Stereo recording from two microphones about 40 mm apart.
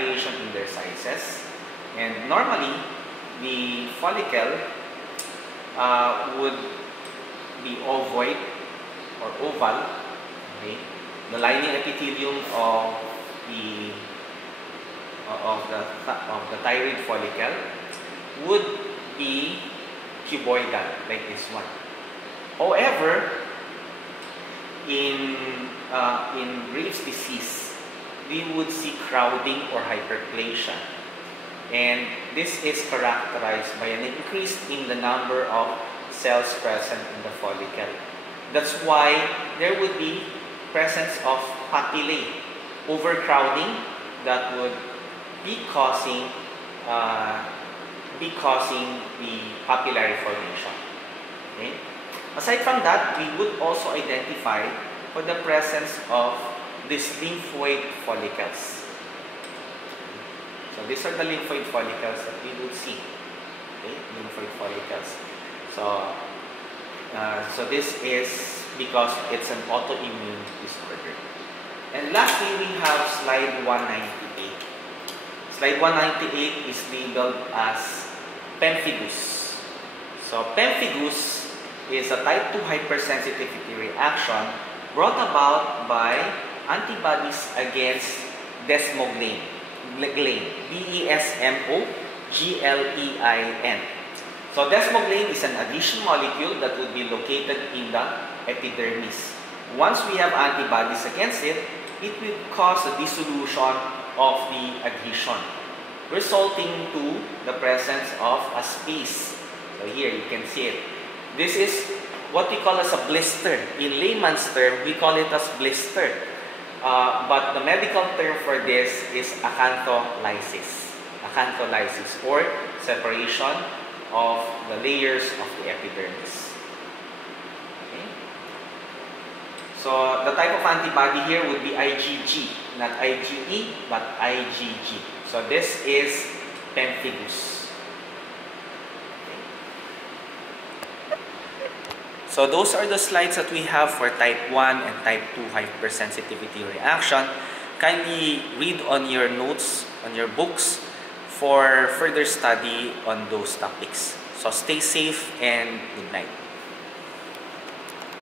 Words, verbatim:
variation in their sizes. And normally, the follicle uh, would be ovoid or oval. Okay? The lining epithelium of the uh, of the of the thyroid follicle would be cuboidal, like this one. However, in uh, in Graves' disease, we would see crowding or hyperplasia, and this is characterized by an increase in the number of cells present in the follicle. That's why there would be presence of papillae, overcrowding, that would be causing uh, be causing the papillary formation. Okay? Aside from that, we would also identify for the presence of these lymphoid follicles. So these are the lymphoid follicles that we would see. Okay? Lymphoid follicles. So, uh, so this is because it's an autoimmune disorder. And lastly, we have slide one ninety-eight. Slide one ninety-eight is labeled as pemphigus. So pemphigus is a type two hypersensitivity reaction brought about by antibodies against desmoglein, D E S M O G L E I N. So desmoglein is an adhesion molecule that would be located in the epidermis. Once we have antibodies against it, it will cause a dissolution of the adhesion, resulting to the presence of a space. So here you can see it. This is what we call as a blister. In layman's term, we call it as blister. Uh, but the medical term for this is acantholysis. Acantholysis, or separation of the layers of the epidermis. Okay. So the type of antibody here would be I G G, not I G E, but I G G. So this is pemphigus. So those are the slides that we have for type one and type two hypersensitivity reaction. Kindly read on your notes, on your books, for further study on those topics. So stay safe and good night.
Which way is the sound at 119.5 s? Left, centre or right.
Right.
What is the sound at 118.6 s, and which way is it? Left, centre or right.
Speech, right.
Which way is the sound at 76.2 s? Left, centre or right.
Right.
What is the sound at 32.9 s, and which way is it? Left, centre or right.
Speech, centre.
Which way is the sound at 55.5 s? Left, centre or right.
Right.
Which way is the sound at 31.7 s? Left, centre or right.
Right.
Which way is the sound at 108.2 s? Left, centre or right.
Right.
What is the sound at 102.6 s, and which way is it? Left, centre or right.
A man's voice, right.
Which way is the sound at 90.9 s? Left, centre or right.
Right.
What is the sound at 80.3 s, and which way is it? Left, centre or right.
Speech, right.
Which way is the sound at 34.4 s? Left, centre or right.
Right.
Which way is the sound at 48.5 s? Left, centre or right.
Right.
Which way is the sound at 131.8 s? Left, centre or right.
Right.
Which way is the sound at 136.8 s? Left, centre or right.
Right.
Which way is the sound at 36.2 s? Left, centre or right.
Right.